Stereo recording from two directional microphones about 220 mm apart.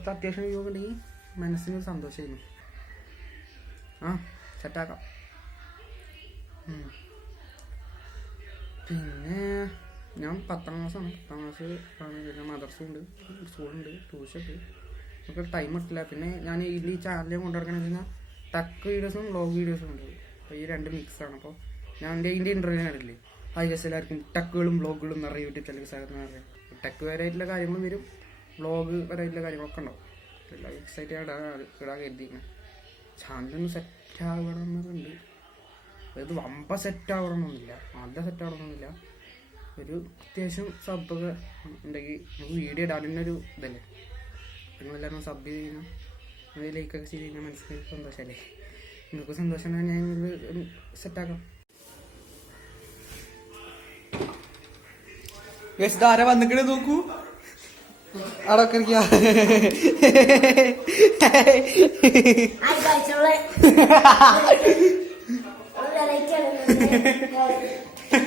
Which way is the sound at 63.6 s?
15° right (ahead or behind).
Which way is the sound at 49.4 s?
10° left (ahead or behind).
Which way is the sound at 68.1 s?
5° right (ahead or behind).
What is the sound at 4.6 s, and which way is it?
Speech, 15° left (ahead or behind).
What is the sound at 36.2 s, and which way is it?
Speech, 15° left (ahead or behind).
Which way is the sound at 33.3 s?
5° left (ahead or behind).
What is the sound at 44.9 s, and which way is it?
Speech, 10° left (ahead or behind).